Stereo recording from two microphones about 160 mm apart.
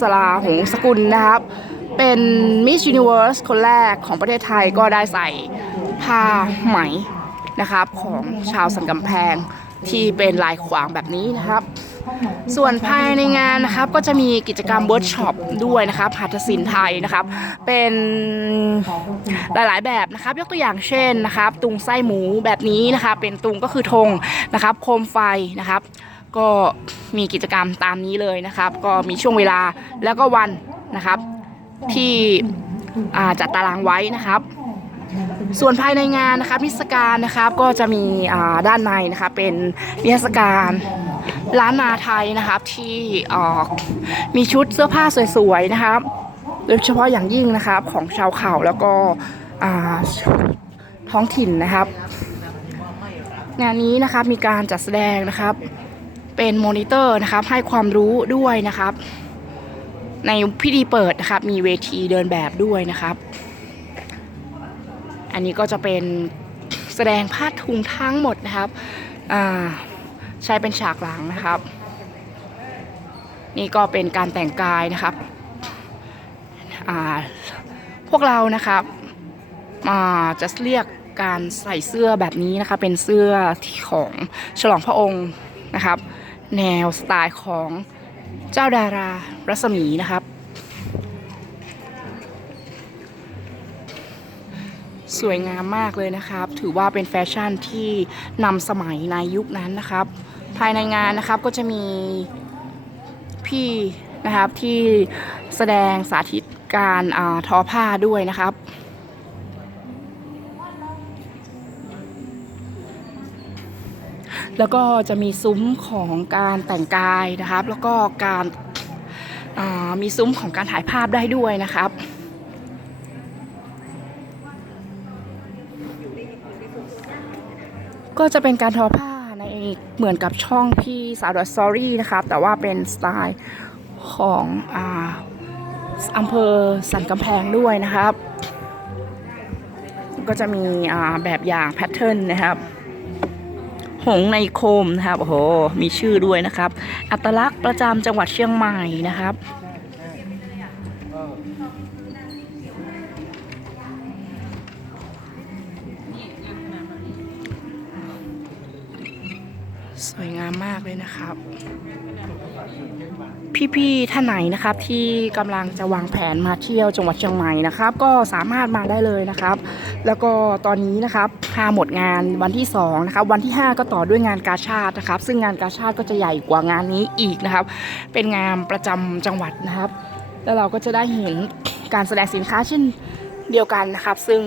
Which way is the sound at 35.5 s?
25° right (ahead or behind).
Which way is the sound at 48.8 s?
20° left (ahead or behind).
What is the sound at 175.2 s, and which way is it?
A woman's voice, 20° right (ahead or behind).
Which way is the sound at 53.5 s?
25° right (ahead or behind).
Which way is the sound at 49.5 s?
5° right (ahead or behind).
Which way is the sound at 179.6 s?
25° right (ahead or behind).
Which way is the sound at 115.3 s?
35° right (ahead or behind).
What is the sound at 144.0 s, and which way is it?
Speech, 5° right (ahead or behind).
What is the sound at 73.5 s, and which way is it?
A woman's voice, 5° right (ahead or behind).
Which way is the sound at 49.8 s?
25° right (ahead or behind).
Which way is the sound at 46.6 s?
30° right (ahead or behind).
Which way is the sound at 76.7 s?
10° right (ahead or behind).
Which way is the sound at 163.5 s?
5° left (ahead or behind).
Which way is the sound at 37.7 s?
10° right (ahead or behind).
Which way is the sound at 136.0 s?
35° right (ahead or behind).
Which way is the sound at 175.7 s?
35° right (ahead or behind).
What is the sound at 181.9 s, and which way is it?
A woman's voice, 25° right (ahead or behind).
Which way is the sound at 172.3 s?
30° right (ahead or behind).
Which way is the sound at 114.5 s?
35° right (ahead or behind).